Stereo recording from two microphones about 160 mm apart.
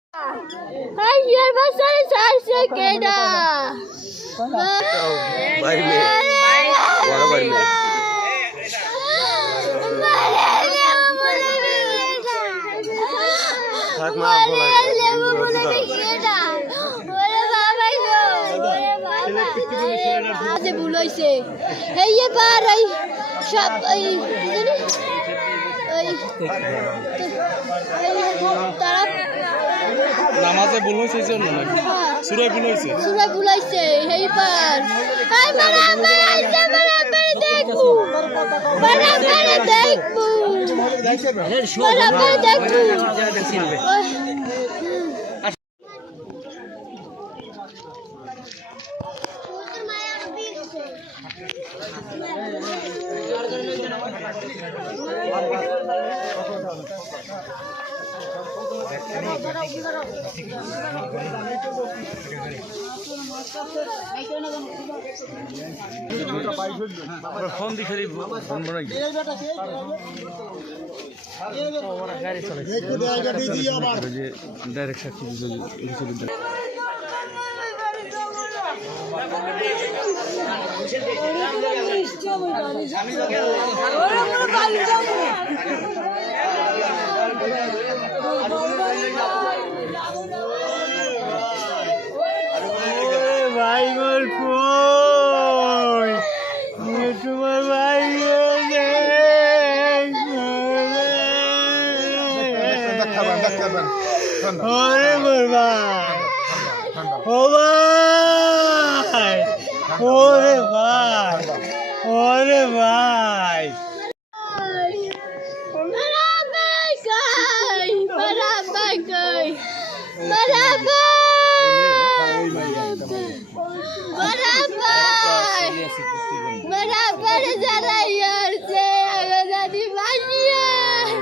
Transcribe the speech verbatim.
Asyik pasal saya kena. Baik ni. Mana baik ni? Hak maaf bola. Bola baba ko. Bola baba. Aje bulai se. Hey ye barai. Shop ai. নামাজে ভুল হয়েছে এই জন্য নাকি সূরায় ভুল হয়েছে সূরায় ভুল হয়েছে এইবার আমার আমার আইছে বরাবর দেখু বরাবর দেখু বরাবর দেখু ফোন দিকে ফোন বানাই গাড়ি চলে ডাইরেক্ট সাক্ষী ভাই মোর কই তোমার ভাই ওরে মোর ভাই ও ভাই ওরে ভাই ওরে ভাই बराबर जरा यार से अगर दादी बाजी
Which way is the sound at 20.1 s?
30° right (ahead or behind).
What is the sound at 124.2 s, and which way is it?
Baby cry, centre (ahead or behind).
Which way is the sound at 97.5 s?
Centre (ahead or behind).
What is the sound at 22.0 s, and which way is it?
Child singing, 5° right (ahead or behind).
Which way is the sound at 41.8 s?
5° left (ahead or behind).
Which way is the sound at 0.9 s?
10° right (ahead or behind).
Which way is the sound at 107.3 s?
5° left (ahead or behind).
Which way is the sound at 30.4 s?
60° right (ahead or behind).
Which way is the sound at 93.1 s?
15° left (ahead or behind).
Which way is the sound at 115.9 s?
Centre (ahead or behind).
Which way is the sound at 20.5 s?
10° right (ahead or behind).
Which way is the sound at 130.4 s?
5° left (ahead or behind).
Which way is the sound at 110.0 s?
5° right (ahead or behind).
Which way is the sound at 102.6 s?
5° left (ahead or behind).